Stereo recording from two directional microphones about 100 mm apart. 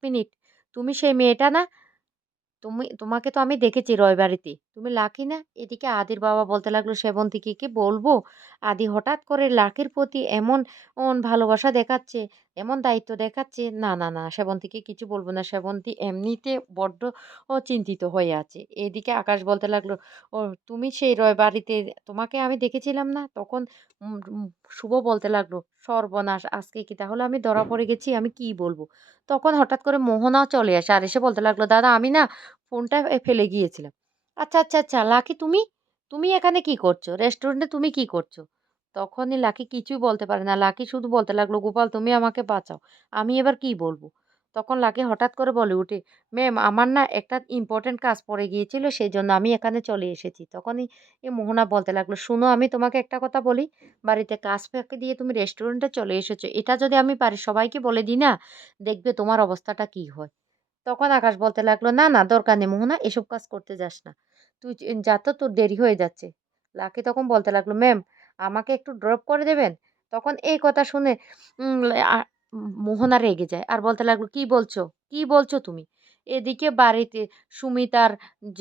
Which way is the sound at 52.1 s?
Centre (ahead or behind).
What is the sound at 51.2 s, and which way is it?
A woman's voice, 15° right (ahead or behind).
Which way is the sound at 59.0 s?
30° right (ahead or behind).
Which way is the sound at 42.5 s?
25° right (ahead or behind).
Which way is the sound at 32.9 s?
25° right (ahead or behind).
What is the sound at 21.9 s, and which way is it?
Speech, 35° right (ahead or behind).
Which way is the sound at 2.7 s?
20° right (ahead or behind).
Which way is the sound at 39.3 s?
15° right (ahead or behind).